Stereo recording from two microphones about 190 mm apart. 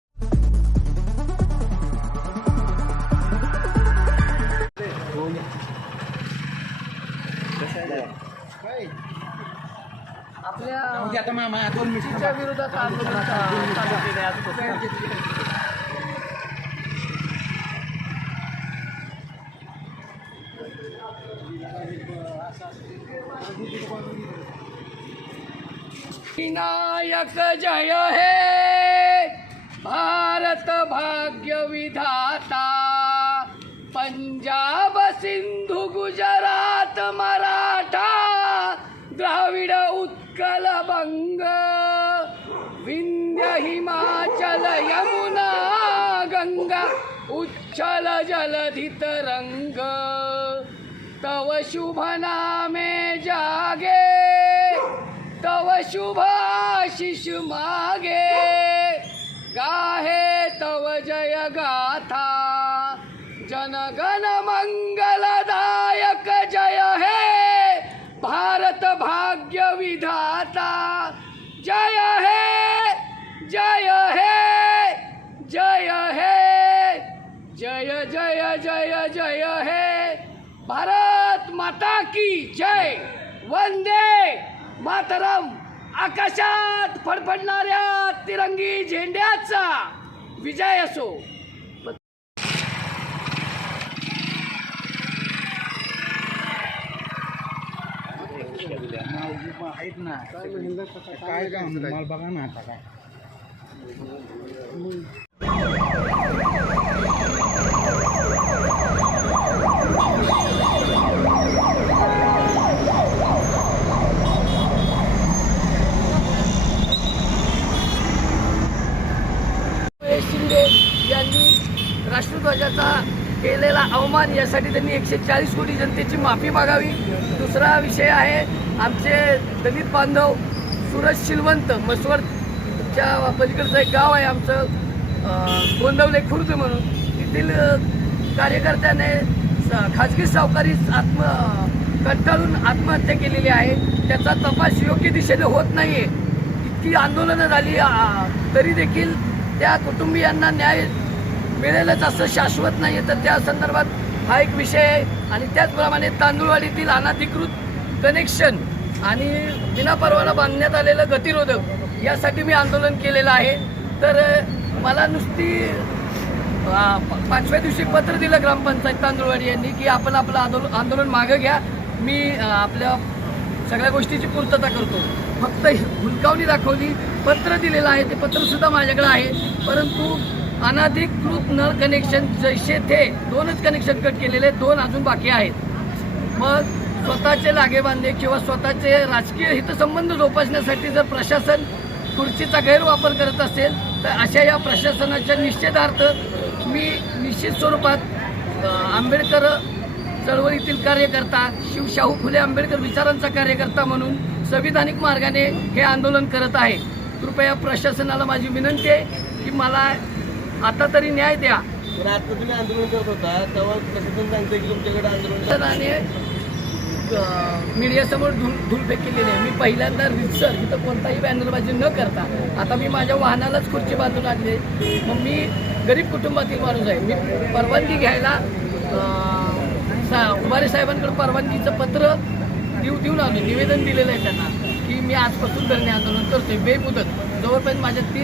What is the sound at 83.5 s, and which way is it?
A man's voice, 5° left (ahead or behind).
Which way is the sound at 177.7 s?
5° right (ahead or behind).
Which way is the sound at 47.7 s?
Centre (ahead or behind).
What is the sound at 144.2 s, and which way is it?
Speech, 10° right (ahead or behind).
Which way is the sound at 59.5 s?
Centre (ahead or behind).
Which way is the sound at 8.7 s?
65° right (ahead or behind).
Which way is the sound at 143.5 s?
5° left (ahead or behind).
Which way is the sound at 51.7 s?
Centre (ahead or behind).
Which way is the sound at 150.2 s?
Centre (ahead or behind).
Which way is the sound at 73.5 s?
5° left (ahead or behind).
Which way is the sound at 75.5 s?
5° left (ahead or behind).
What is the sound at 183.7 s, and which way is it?
Speech, centre (ahead or behind).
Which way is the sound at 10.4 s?
5° left (ahead or behind).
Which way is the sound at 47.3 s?
Centre (ahead or behind).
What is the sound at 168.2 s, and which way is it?
Speech, 5° right (ahead or behind).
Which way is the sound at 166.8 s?
5° right (ahead or behind).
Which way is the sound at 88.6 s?
15° right (ahead or behind).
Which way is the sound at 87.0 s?
5° left (ahead or behind).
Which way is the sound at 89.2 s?
Centre (ahead or behind).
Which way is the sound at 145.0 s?
10° left (ahead or behind).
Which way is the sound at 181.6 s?
Centre (ahead or behind).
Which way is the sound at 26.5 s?
15° right (ahead or behind).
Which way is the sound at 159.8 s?
10° right (ahead or behind).